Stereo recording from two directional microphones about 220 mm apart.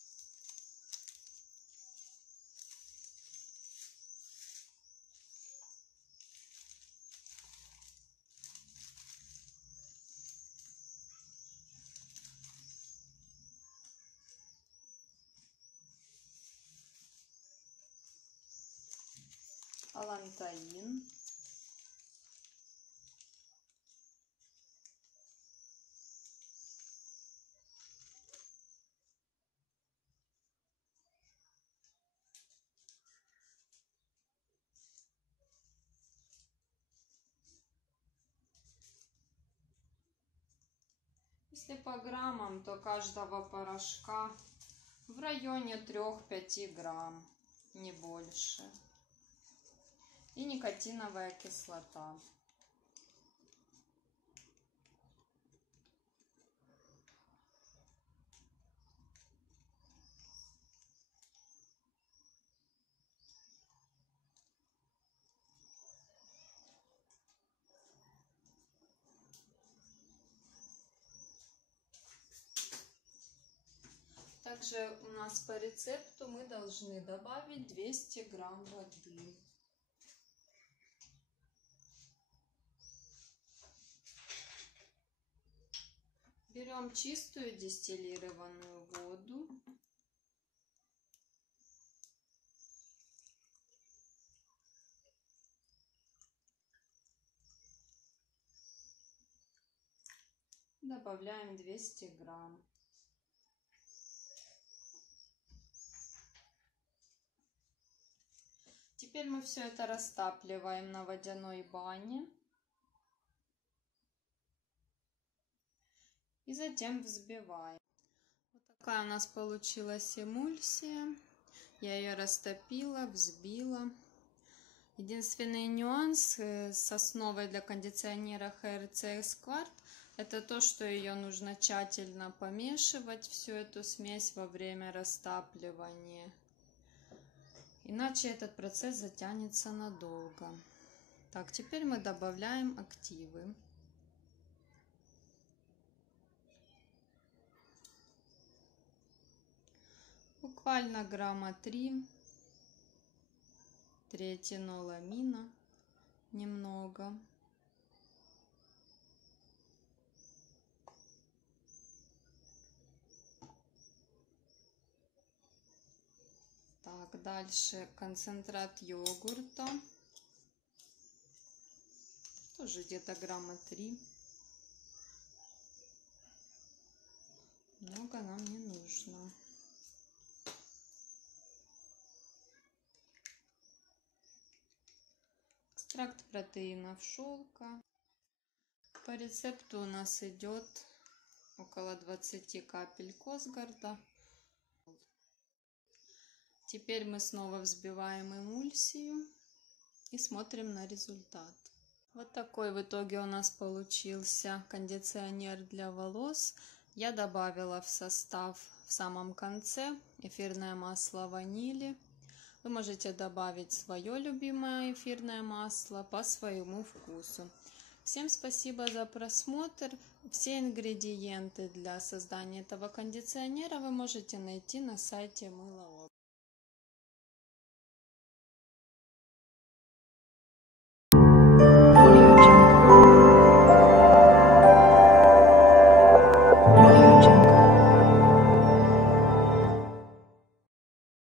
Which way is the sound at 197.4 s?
40° left (ahead or behind).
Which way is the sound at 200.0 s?
30° left (ahead or behind).